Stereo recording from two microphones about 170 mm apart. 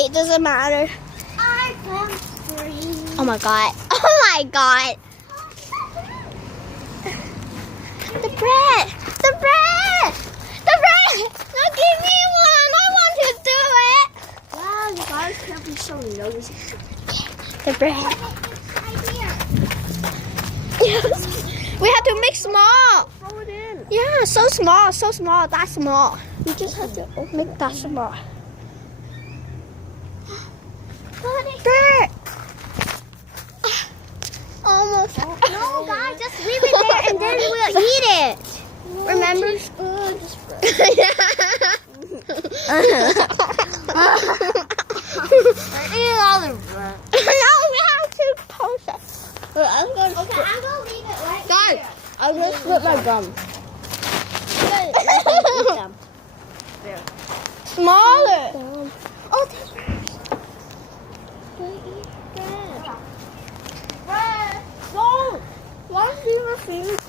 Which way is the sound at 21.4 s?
40° right (ahead or behind).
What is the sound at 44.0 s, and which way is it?
Baby laughter, 30° right (ahead or behind).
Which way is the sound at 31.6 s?
55° right (ahead or behind).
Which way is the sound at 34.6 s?
50° right (ahead or behind).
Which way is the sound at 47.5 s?
25° right (ahead or behind).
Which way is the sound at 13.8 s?
30° right (ahead or behind).